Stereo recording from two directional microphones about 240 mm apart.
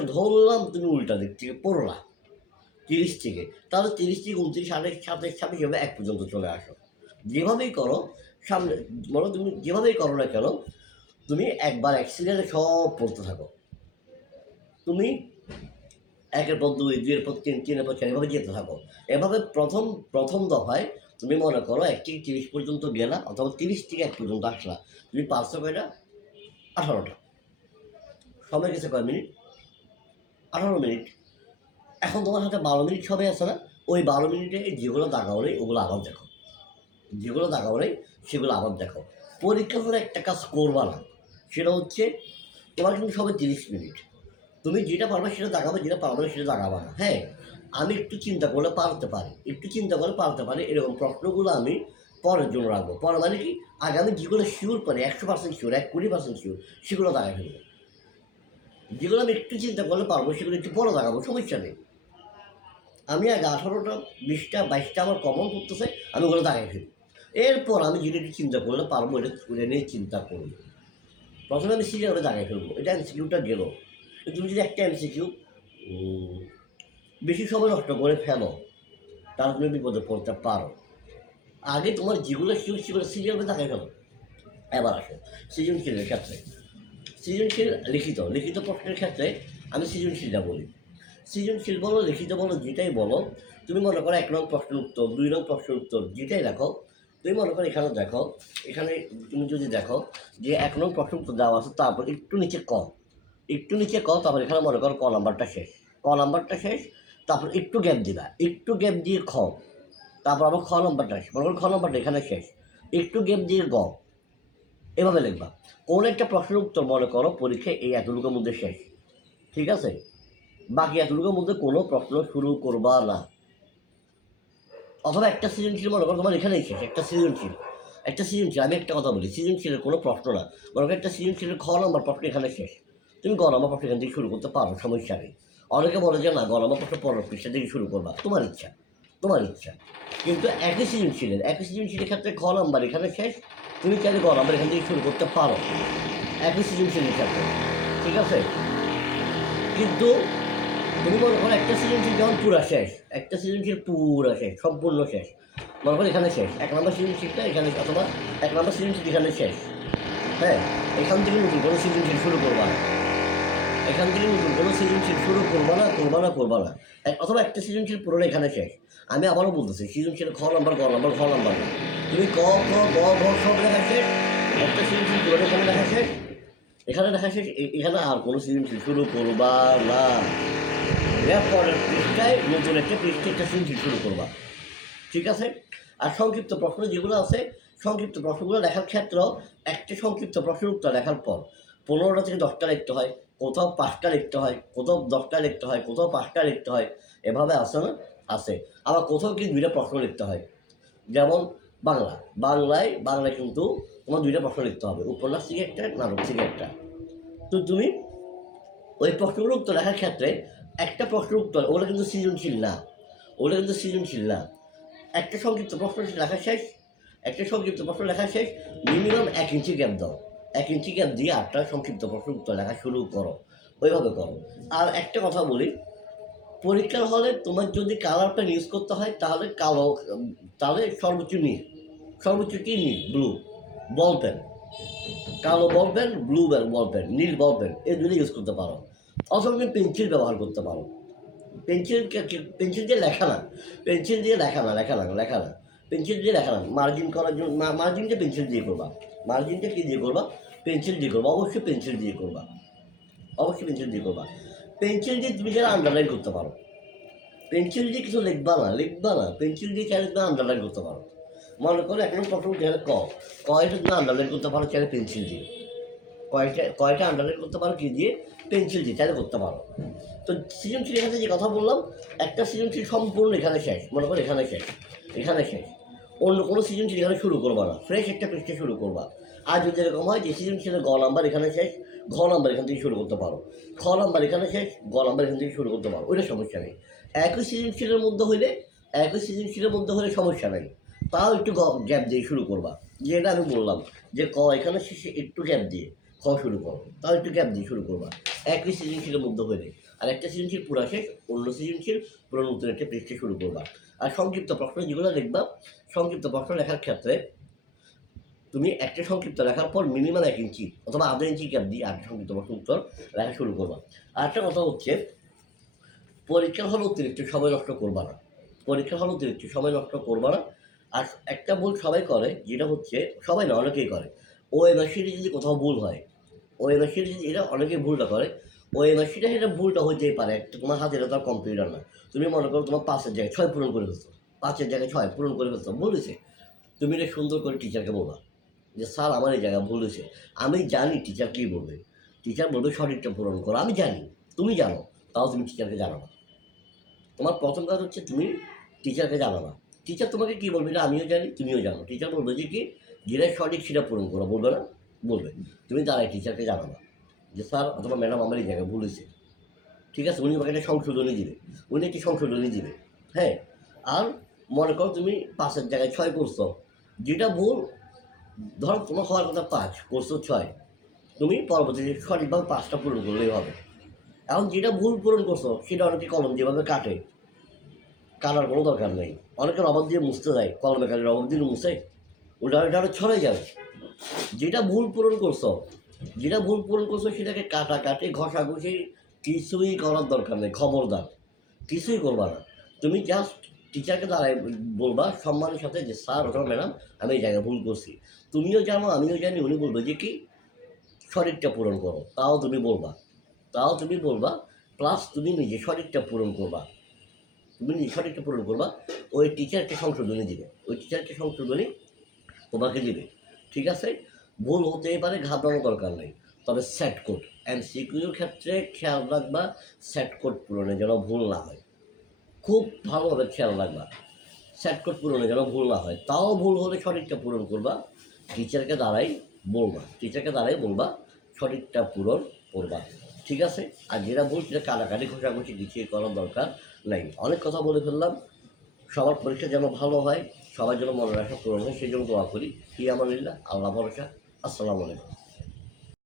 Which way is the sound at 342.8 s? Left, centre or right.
Left.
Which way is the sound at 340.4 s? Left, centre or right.
Centre.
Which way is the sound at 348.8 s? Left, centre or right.
Left.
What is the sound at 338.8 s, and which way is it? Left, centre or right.
Speech, left.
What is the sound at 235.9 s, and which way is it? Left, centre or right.
Speech, left.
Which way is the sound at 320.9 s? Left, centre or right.
Centre.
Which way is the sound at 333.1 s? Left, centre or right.
Centre.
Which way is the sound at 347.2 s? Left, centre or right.
Left.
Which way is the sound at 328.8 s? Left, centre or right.
Left.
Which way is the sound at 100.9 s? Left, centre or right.
Left.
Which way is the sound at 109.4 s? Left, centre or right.
Left.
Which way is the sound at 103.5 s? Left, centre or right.
Left.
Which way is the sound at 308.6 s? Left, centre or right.
Left.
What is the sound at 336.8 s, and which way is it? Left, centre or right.
Speech, left.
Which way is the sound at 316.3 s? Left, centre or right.
Left.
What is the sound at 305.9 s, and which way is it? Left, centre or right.
Speech, left.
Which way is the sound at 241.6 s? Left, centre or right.
Left.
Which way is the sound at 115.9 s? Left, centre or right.
Left.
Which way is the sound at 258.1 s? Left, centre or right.
Left.